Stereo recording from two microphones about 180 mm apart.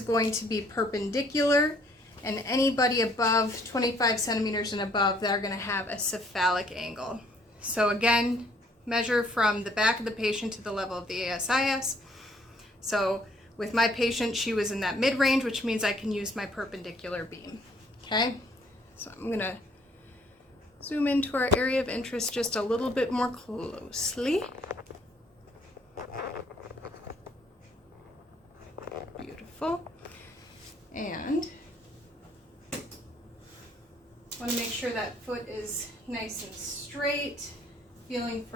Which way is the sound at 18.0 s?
25° left (ahead or behind).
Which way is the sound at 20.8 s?
10° left (ahead or behind).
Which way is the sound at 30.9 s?
45° left (ahead or behind).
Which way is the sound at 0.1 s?
20° left (ahead or behind).